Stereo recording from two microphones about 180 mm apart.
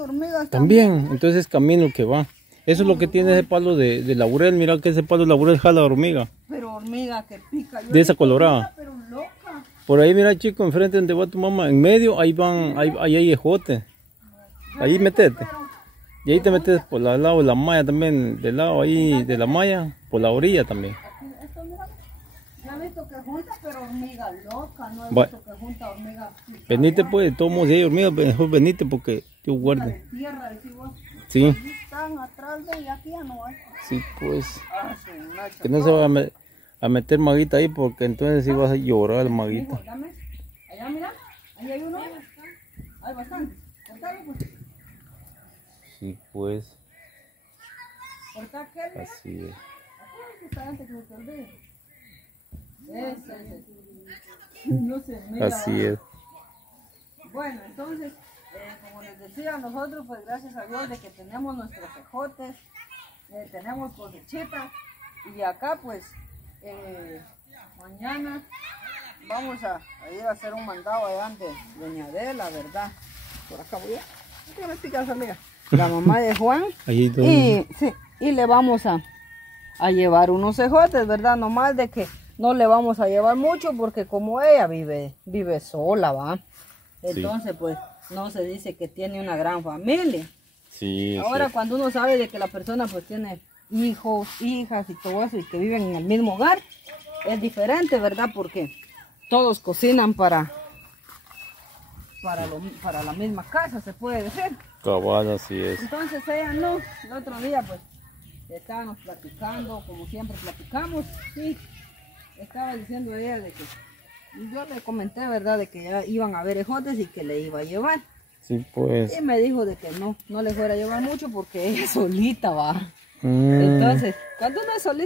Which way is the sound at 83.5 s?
5° right (ahead or behind).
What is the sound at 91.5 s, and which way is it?
Speech, 5° left (ahead or behind).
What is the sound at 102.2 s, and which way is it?
Speech, 35° right (ahead or behind).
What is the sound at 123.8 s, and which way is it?
Speech, 30° left (ahead or behind).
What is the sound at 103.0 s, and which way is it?
Speech, 25° right (ahead or behind).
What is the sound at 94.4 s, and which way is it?
Speech, 40° left (ahead or behind).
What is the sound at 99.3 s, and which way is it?
Speech, 50° left (ahead or behind).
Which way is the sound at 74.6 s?
10° left (ahead or behind).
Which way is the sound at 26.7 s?
30° right (ahead or behind).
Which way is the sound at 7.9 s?
30° right (ahead or behind).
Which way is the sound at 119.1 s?
60° left (ahead or behind).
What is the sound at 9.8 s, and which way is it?
Speech, 25° right (ahead or behind).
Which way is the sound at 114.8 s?
50° left (ahead or behind).